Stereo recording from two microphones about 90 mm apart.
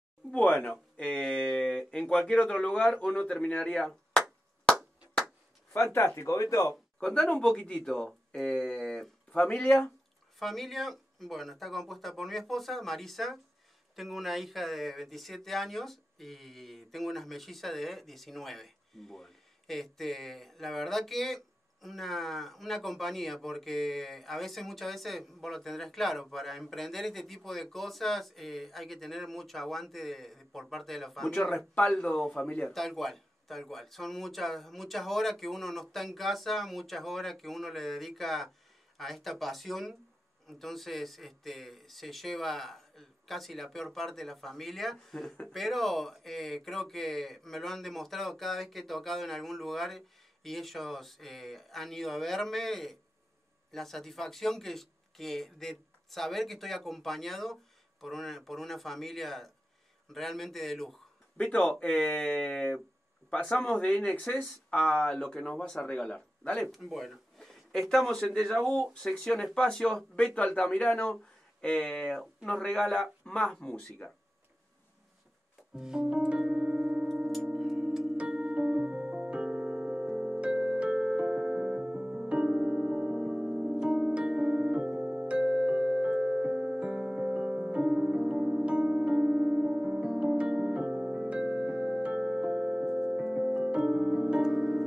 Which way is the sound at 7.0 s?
10° left (ahead or behind).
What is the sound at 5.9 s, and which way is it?
Speech, 30° left (ahead or behind).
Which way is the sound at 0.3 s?
15° left (ahead or behind).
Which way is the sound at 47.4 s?
5° left (ahead or behind).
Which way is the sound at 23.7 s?
Centre (ahead or behind).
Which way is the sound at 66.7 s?
Centre (ahead or behind).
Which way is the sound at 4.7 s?
10° left (ahead or behind).